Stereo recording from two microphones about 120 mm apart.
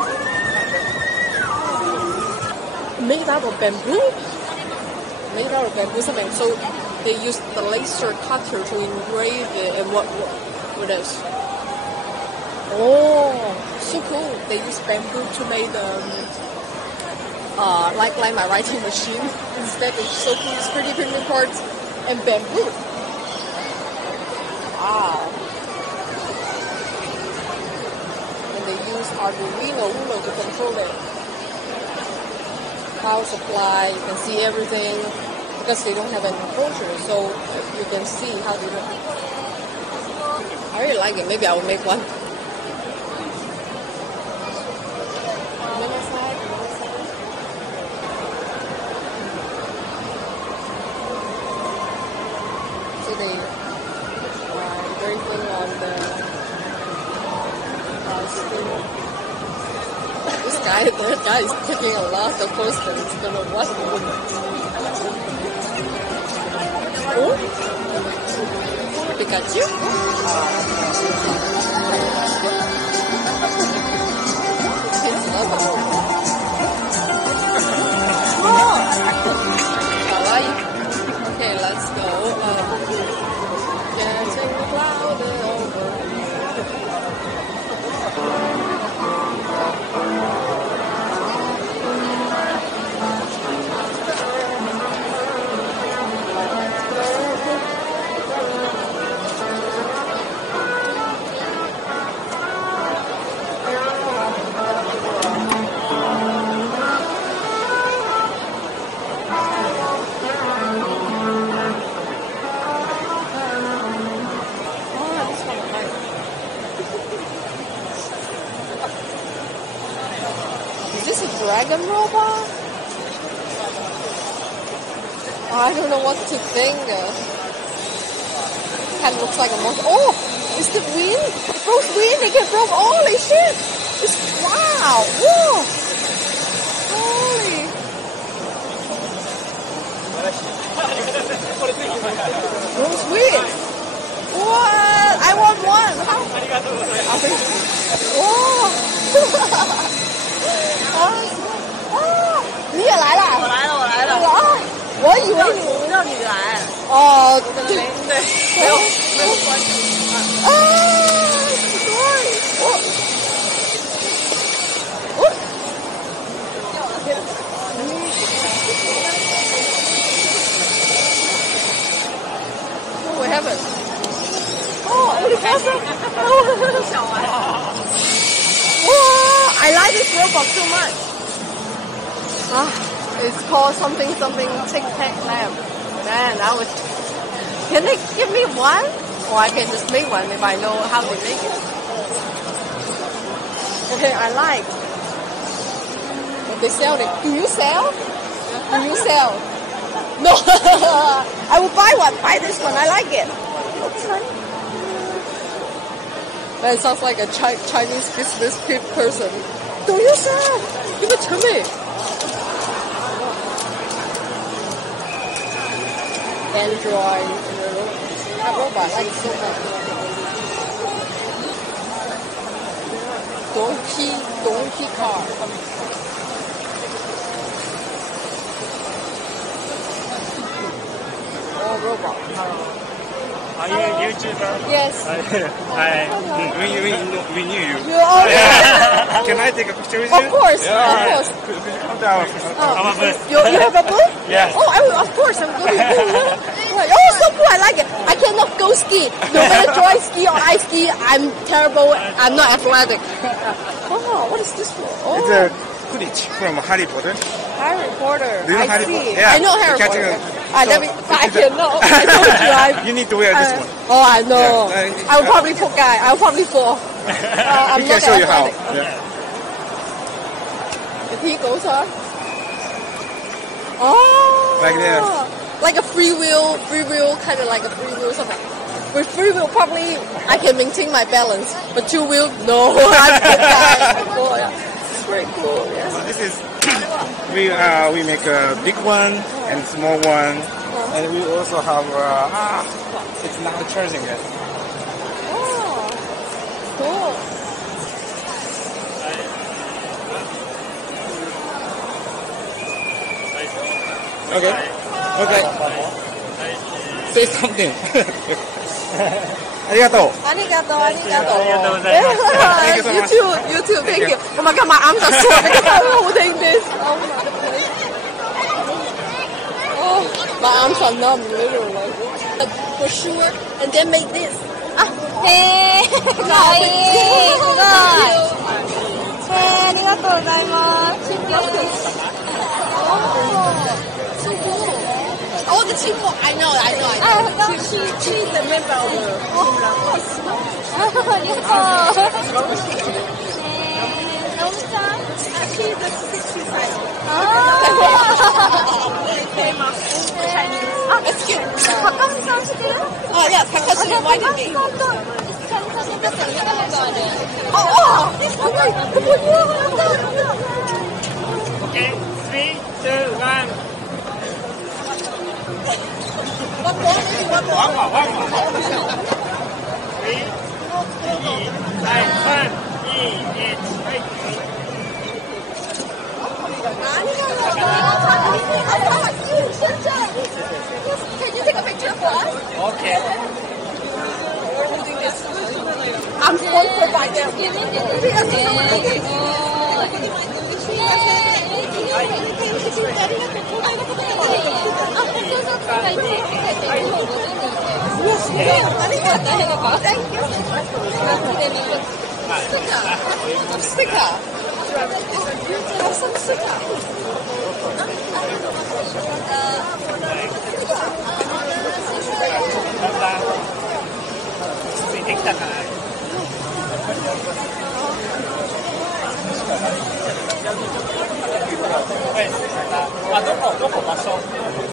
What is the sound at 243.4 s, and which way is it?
Speech, centre (ahead or behind).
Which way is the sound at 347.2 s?
25° right (ahead or behind).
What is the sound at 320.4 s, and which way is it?
Speech, 35° right (ahead or behind).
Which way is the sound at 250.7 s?
30° right (ahead or behind).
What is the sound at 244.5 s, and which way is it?
Speech, 30° right (ahead or behind).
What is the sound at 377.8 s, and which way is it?
Music, 30° right (ahead or behind).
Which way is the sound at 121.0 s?
30° right (ahead or behind).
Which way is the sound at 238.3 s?
5° right (ahead or behind).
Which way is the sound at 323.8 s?
30° right (ahead or behind).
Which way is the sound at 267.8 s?
30° right (ahead or behind).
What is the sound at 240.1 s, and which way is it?
Speech, 30° right (ahead or behind).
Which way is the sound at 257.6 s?
25° right (ahead or behind).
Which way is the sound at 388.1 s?
30° right (ahead or behind).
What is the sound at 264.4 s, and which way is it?
Speech, 20° right (ahead or behind).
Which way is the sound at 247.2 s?
25° right (ahead or behind).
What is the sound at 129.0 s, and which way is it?
Speech, 30° right (ahead or behind).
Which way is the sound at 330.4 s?
25° right (ahead or behind).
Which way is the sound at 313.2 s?
25° right (ahead or behind).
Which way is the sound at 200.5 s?
50° right (ahead or behind).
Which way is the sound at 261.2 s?
Centre (ahead or behind).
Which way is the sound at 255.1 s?
25° right (ahead or behind).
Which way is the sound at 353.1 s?
70° right (ahead or behind).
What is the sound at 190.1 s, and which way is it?
A woman's voice, 15° right (ahead or behind).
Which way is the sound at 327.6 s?
20° right (ahead or behind).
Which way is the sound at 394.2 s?
25° right (ahead or behind).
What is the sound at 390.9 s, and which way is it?
Speech, 30° right (ahead or behind).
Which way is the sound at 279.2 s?
25° right (ahead or behind).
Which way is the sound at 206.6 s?
25° right (ahead or behind).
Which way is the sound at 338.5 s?
30° right (ahead or behind).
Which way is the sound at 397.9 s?
25° right (ahead or behind).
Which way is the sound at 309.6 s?
25° right (ahead or behind).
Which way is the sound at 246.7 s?
25° right (ahead or behind).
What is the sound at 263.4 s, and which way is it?
Speech, 25° right (ahead or behind).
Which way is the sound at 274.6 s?
25° right (ahead or behind).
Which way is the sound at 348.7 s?
60° right (ahead or behind).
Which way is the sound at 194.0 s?
30° right (ahead or behind).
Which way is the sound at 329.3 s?
20° right (ahead or behind).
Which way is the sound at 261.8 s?
15° right (ahead or behind).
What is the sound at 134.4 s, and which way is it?
Speech, 25° right (ahead or behind).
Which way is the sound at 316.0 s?
25° right (ahead or behind).